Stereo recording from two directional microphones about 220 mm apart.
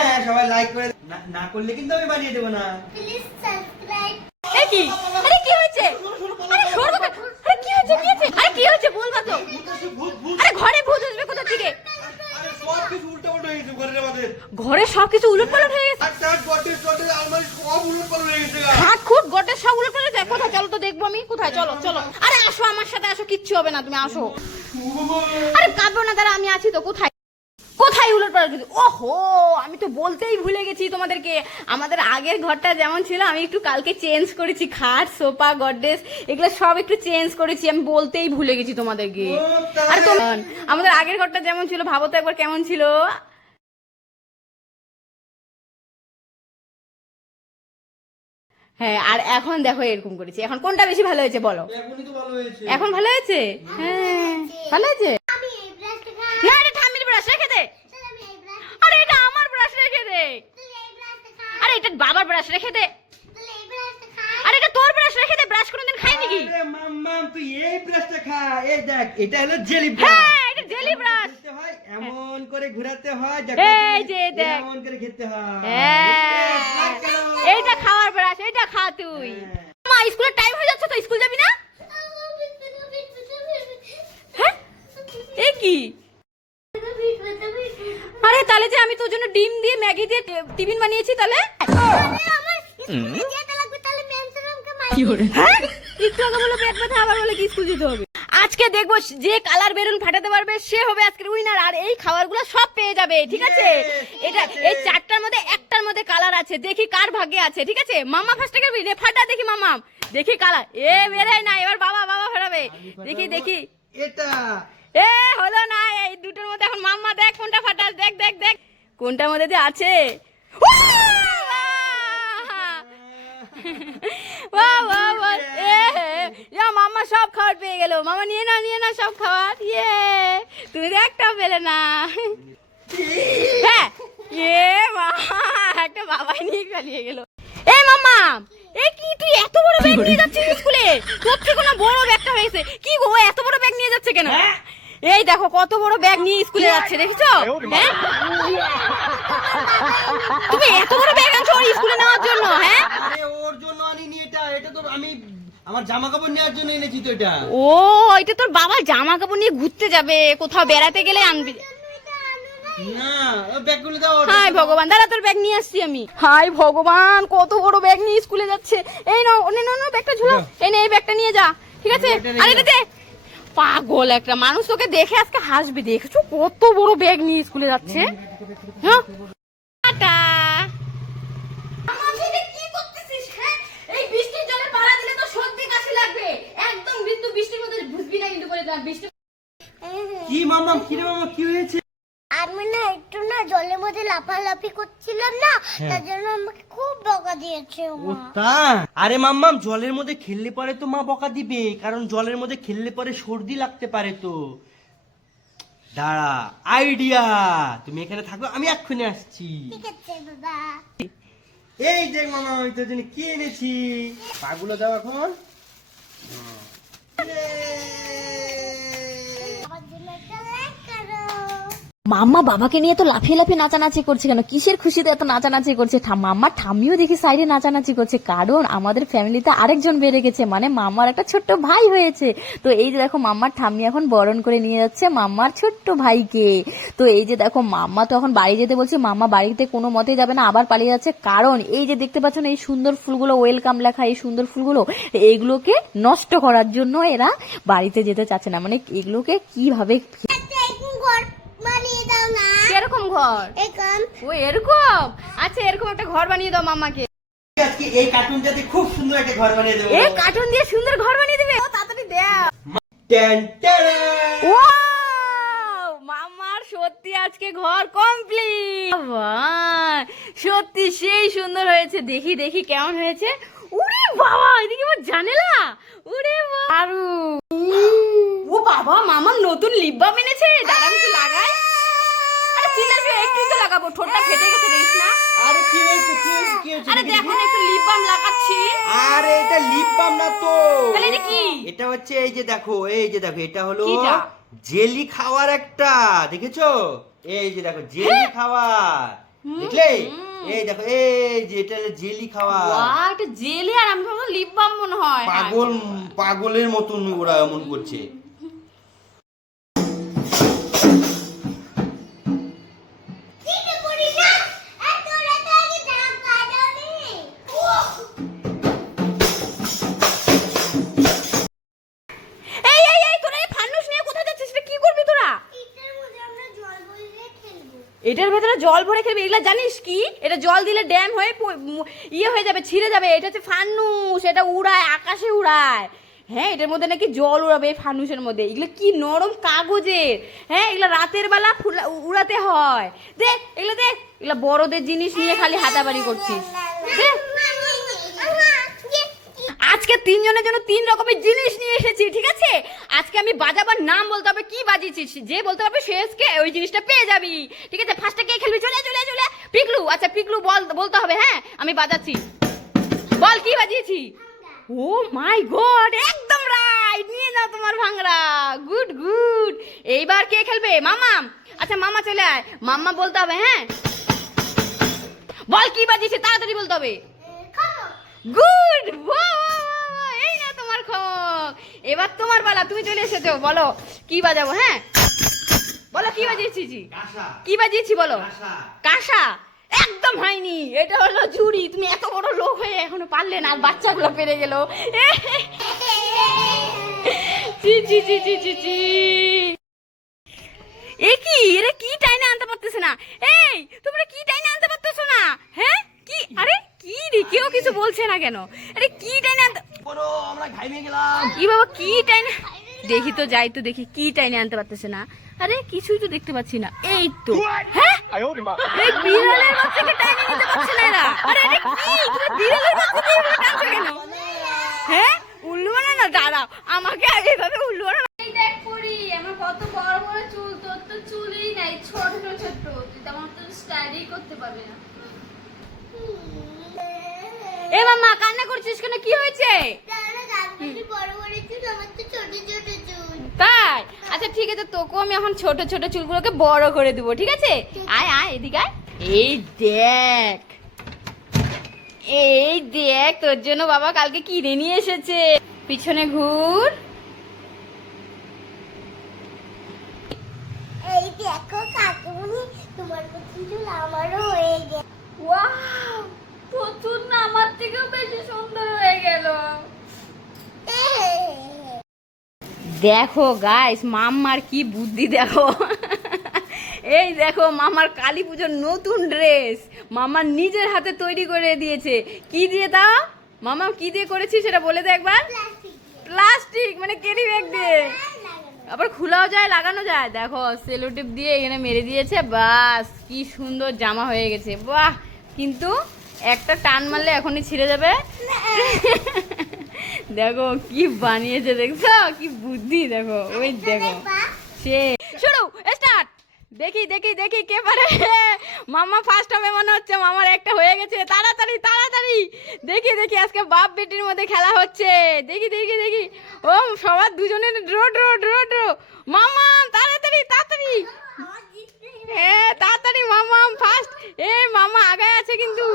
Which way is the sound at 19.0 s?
Centre (ahead or behind).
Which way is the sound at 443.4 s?
Centre (ahead or behind).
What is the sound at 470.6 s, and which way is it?
Babbling, 15° right (ahead or behind).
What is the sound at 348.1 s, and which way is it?
Children playing, centre (ahead or behind).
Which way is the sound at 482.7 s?
5° left (ahead or behind).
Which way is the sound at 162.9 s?
25° right (ahead or behind).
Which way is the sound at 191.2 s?
10° right (ahead or behind).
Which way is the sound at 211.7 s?
15° right (ahead or behind).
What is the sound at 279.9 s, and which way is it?
Baby cry, 5° right (ahead or behind).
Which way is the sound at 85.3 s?
5° left (ahead or behind).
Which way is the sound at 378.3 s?
5° left (ahead or behind).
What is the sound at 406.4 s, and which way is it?
A woman's voice, centre (ahead or behind).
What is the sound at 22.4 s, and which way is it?
Speech, 15° left (ahead or behind).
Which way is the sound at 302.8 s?
Centre (ahead or behind).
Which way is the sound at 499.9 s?
5° left (ahead or behind).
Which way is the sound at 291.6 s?
20° right (ahead or behind).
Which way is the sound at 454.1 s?
5° left (ahead or behind).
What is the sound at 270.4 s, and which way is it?
A child's voice, 15° left (ahead or behind).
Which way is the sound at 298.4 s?
20° right (ahead or behind).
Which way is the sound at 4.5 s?
10° left (ahead or behind).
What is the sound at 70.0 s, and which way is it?
A child's voice, centre (ahead or behind).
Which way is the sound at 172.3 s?
5° left (ahead or behind).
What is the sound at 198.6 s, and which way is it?
A man's voice, centre (ahead or behind).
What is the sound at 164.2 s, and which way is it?
Speech, centre (ahead or behind).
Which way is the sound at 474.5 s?
40° right (ahead or behind).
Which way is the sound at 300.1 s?
5° right (ahead or behind).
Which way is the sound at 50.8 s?
10° left (ahead or behind).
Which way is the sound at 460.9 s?
5° right (ahead or behind).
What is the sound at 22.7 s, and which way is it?
Speech, 5° left (ahead or behind).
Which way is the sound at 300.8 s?
15° right (ahead or behind).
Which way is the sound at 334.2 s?
5° right (ahead or behind).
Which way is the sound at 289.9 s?
15° right (ahead or behind).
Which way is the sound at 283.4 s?
10° right (ahead or behind).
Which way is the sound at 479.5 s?
5° right (ahead or behind).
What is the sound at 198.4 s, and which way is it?
Speech, 20° right (ahead or behind).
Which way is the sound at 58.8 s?
5° left (ahead or behind).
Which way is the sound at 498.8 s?
5° left (ahead or behind).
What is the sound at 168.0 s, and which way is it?
Child singing, centre (ahead or behind).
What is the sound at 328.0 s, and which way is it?
A woman's voice, 10° left (ahead or behind).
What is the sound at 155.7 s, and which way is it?
A man's voice, 20° right (ahead or behind).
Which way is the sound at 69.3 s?
30° right (ahead or behind).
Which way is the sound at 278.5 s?
15° right (ahead or behind).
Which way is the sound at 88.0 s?
10° left (ahead or behind).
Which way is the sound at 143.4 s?
5° left (ahead or behind).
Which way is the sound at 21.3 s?
5° left (ahead or behind).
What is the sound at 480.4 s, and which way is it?
A man's voice, 35° right (ahead or behind).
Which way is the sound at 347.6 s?
15° right (ahead or behind).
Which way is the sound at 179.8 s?
5° left (ahead or behind).